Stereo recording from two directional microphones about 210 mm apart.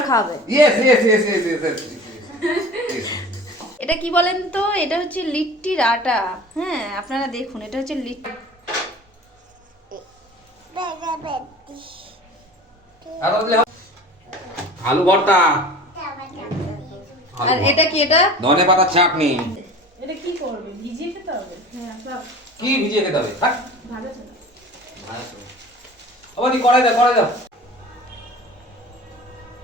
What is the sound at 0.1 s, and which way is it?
A woman's voice, 15° left (ahead or behind).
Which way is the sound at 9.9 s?
40° right (ahead or behind).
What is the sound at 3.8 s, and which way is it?
A woman's voice, 5° left (ahead or behind).